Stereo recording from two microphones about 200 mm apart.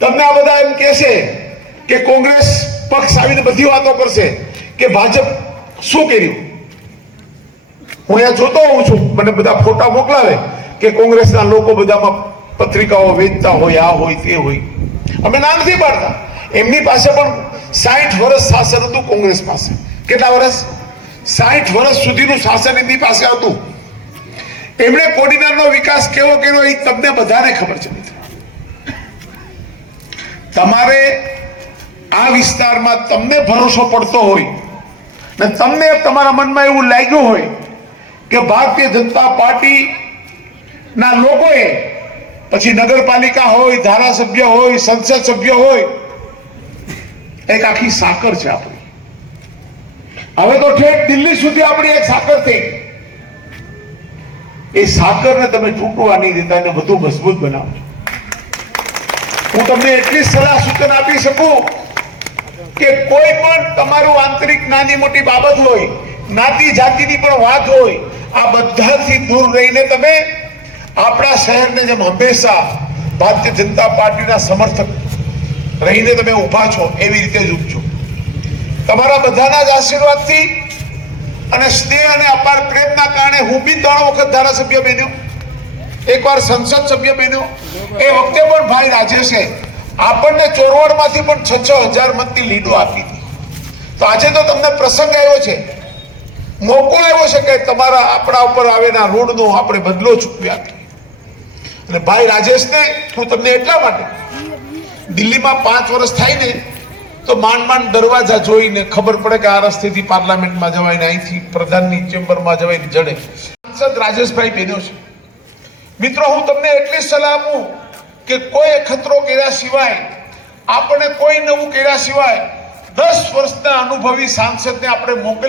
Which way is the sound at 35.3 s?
15° left (ahead or behind).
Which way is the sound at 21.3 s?
55° left (ahead or behind).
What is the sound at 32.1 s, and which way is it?
A man's voice, 55° left (ahead or behind).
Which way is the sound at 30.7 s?
70° left (ahead or behind).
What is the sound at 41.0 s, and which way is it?
A man's voice, 50° right (ahead or behind).